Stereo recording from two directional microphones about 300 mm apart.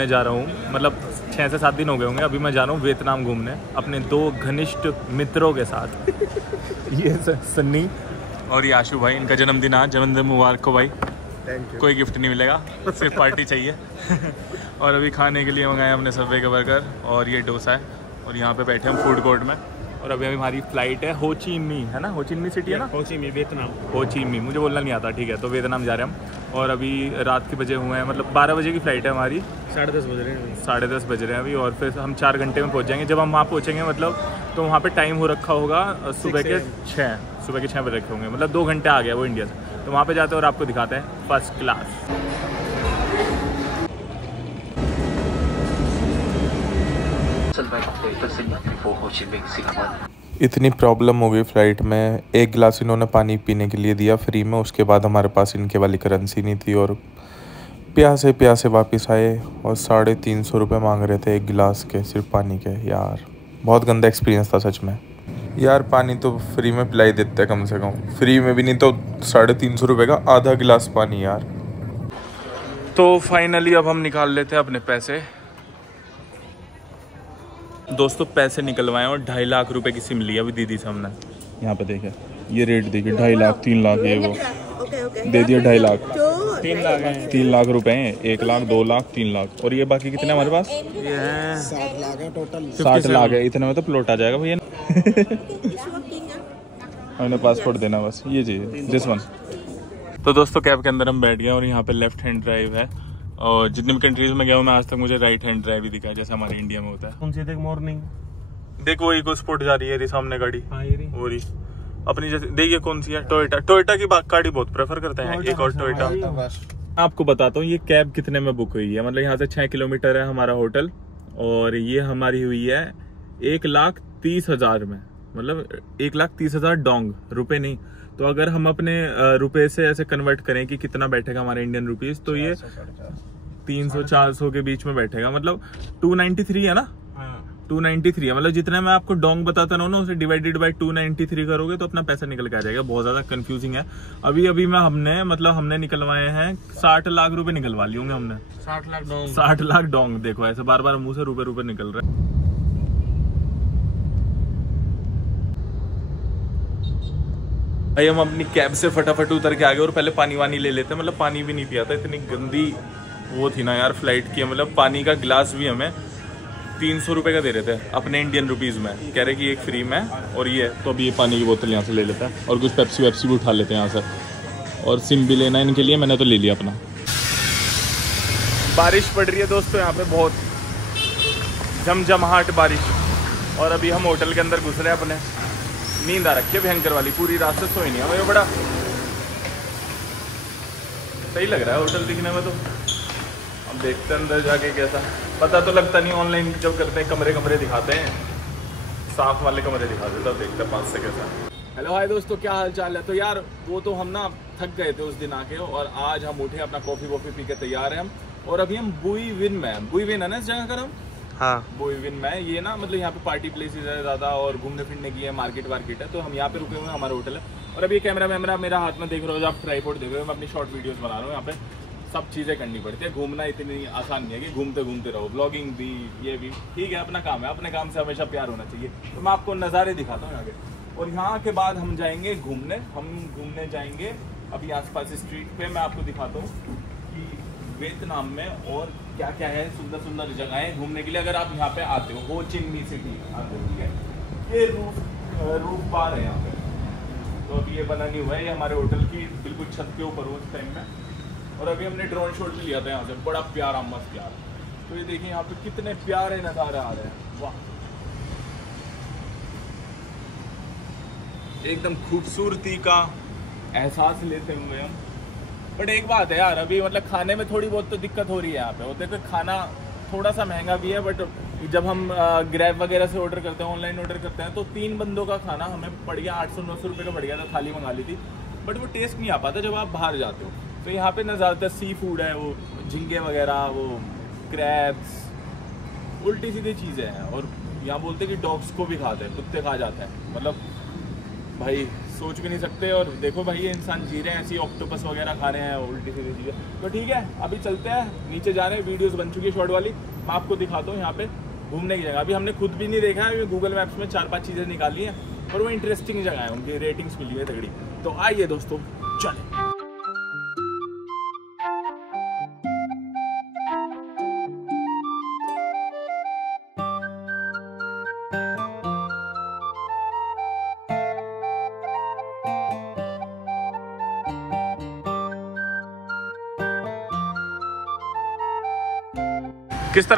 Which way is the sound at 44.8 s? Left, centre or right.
Centre.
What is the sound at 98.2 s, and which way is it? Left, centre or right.
Speech, centre.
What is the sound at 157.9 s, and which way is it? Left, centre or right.
Speech, centre.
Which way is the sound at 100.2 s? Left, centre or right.
Centre.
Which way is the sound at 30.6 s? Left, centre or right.
Centre.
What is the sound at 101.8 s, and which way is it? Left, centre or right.
Speech, left.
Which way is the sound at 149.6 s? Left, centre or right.
Right.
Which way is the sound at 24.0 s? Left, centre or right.
Centre.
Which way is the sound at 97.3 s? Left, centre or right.
Right.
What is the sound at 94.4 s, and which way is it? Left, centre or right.
A man's voice, centre.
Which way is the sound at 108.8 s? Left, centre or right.
Centre.